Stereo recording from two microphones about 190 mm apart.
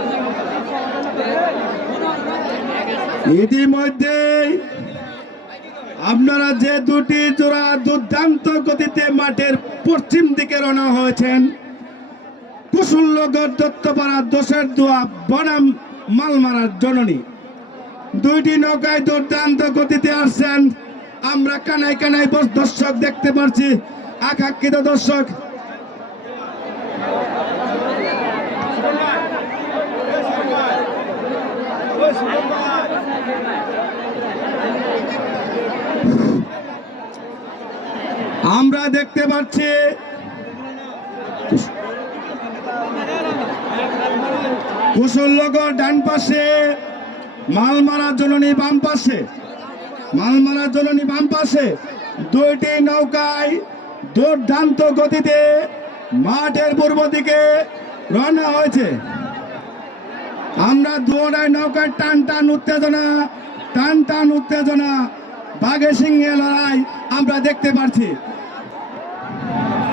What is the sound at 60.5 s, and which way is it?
A man's voice, 70° left (ahead or behind).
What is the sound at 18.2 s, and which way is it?
Mantra, 65° left (ahead or behind).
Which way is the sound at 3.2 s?
65° left (ahead or behind).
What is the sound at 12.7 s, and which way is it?
Mantra, 65° left (ahead or behind).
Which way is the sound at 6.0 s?
65° left (ahead or behind).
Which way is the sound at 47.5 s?
70° left (ahead or behind).